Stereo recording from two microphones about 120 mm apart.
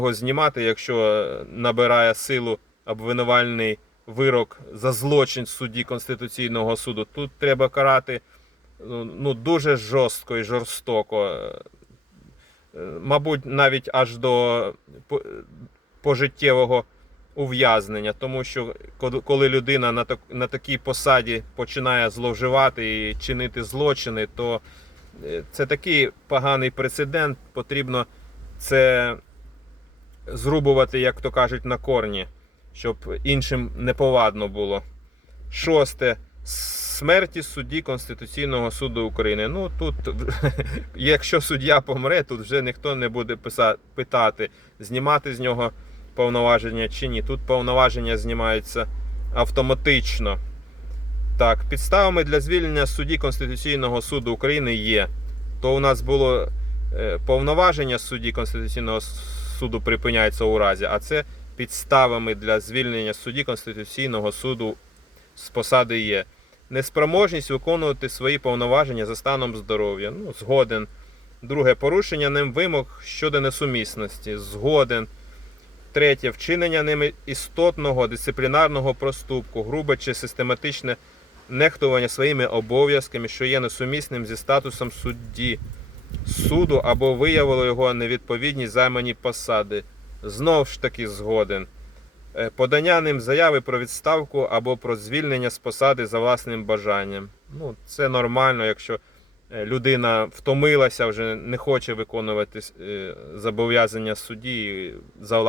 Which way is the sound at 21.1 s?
30° right (ahead or behind).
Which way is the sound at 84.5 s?
25° right (ahead or behind).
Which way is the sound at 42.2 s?
30° right (ahead or behind).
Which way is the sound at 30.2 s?
25° right (ahead or behind).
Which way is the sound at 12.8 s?
25° right (ahead or behind).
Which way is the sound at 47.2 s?
25° right (ahead or behind).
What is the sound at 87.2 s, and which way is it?
Speech, 25° right (ahead or behind).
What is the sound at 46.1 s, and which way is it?
Speech, 10° right (ahead or behind).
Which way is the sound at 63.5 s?
25° right (ahead or behind).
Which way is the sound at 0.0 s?
30° right (ahead or behind).